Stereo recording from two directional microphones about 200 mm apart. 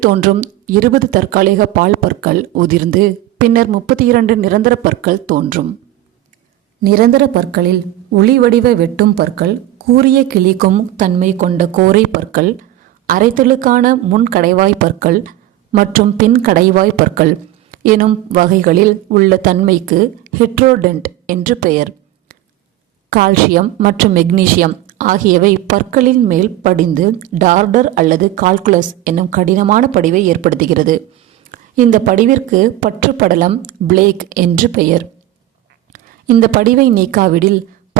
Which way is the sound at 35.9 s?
45° right (ahead or behind).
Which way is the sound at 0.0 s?
45° right (ahead or behind).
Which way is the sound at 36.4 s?
45° right (ahead or behind).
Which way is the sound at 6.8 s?
50° right (ahead or behind).